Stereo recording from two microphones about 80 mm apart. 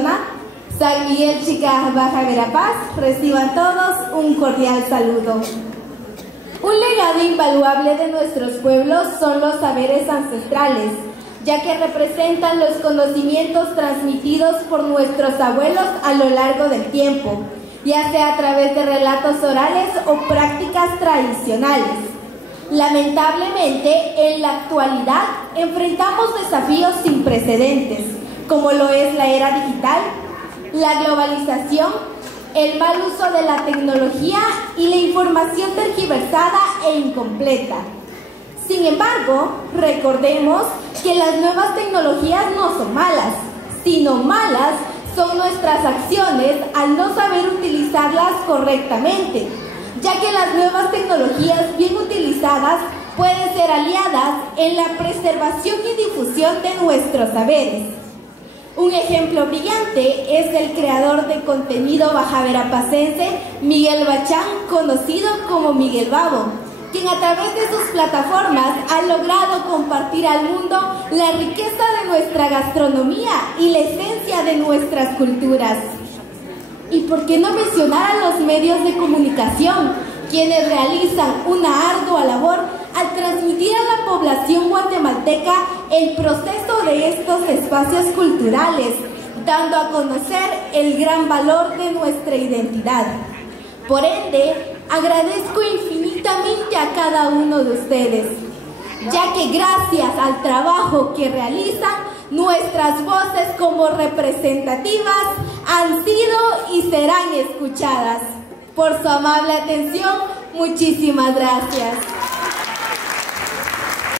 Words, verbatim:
San Miguel Chicas Baja Verapaz, reciban todos un cordial saludo. Un legado invaluable de nuestros pueblos son los saberes ancestrales, ya que representan los conocimientos transmitidos por nuestros abuelos a lo largo del tiempo, ya sea a través de relatos orales o prácticas tradicionales. Lamentablemente, en la actualidad enfrentamos desafíos sin precedentes, como lo es la era digital, la globalización, el mal uso de la tecnología y la información tergiversada e incompleta. Sin embargo, recordemos que las nuevas tecnologías no son malas, sino malas son nuestras acciones al no saber utilizarlas correctamente, ya que las nuevas tecnologías bien utilizadas pueden ser aliadas en la preservación y difusión de nuestros saberes. Un ejemplo brillante es el creador de contenido bajaverapacense Miguel Bachán, conocido como Miguel Babo, quien a través de sus plataformas ha logrado compartir al mundo la riqueza de nuestra gastronomía y la esencia de nuestras culturas. ¿Y por qué no mencionar a los medios de comunicación, quienes realizan una ardua labor al transmitir a la población guatemalteca el proceso de estos espacios culturales, dando a conocer el gran valor de nuestra identidad? Por ende, agradezco infinitamente a cada uno de ustedes, ya que gracias al trabajo que realizan, nuestras voces como representativas han sido y serán escuchadas. Por su amable atención, muchísimas gracias.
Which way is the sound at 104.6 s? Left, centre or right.
Centre.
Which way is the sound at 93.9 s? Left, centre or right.
Centre.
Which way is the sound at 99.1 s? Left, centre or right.
Centre.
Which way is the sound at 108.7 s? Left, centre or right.
Centre.